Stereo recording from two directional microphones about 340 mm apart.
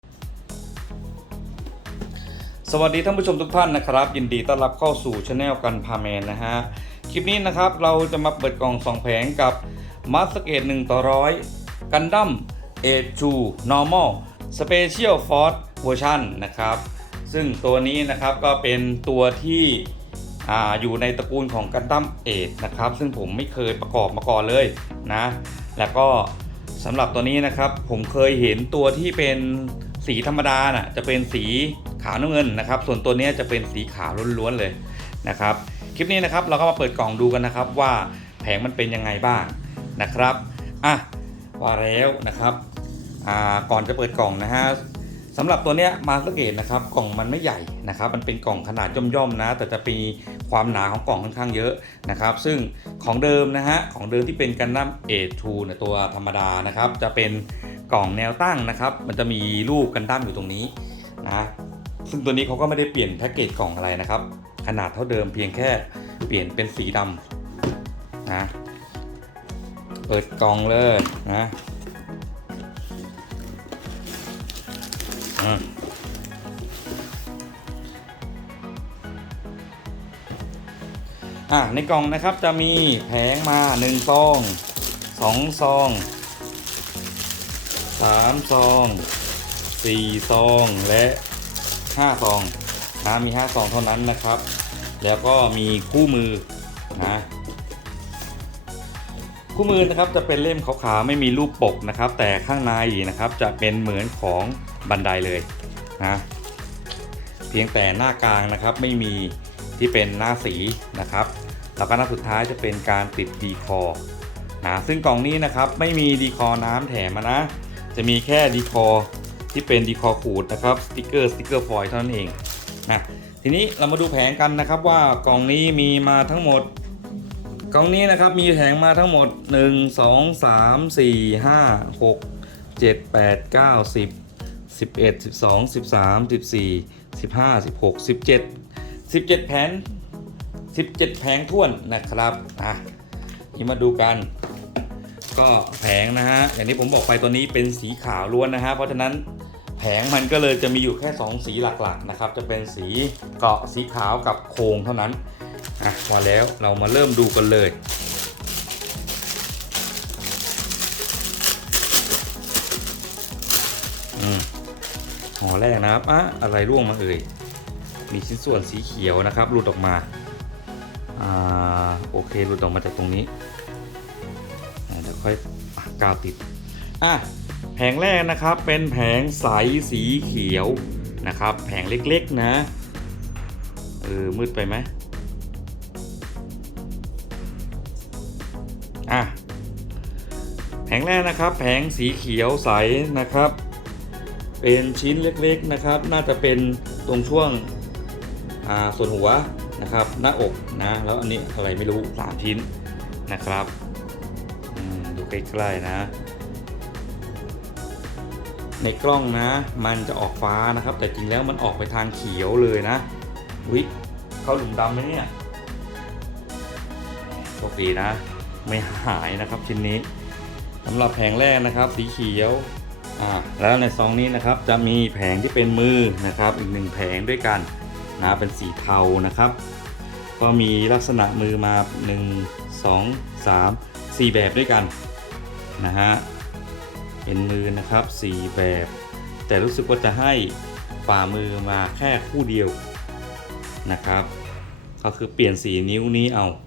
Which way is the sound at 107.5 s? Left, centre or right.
Centre.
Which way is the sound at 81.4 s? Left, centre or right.
Centre.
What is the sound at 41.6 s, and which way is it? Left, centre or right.
Speech, centre.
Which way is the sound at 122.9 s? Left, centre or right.
Centre.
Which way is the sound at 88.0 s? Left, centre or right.
Left.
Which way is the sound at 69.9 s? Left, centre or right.
Centre.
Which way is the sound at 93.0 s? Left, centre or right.
Centre.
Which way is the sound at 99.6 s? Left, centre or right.
Centre.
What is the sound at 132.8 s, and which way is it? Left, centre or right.
Speech, left.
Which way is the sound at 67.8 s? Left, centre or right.
Centre.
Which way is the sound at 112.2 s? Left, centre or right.
Centre.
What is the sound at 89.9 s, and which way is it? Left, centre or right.
Speech, centre.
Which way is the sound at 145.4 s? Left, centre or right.
Left.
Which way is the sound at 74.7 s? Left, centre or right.
Centre.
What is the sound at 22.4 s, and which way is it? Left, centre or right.
Speech, centre.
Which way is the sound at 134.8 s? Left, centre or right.
Left.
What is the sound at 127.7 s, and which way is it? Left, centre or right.
Speech, left.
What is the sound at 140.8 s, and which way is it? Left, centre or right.
Speech, centre.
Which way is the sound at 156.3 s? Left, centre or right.
Left.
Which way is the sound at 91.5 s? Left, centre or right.
Centre.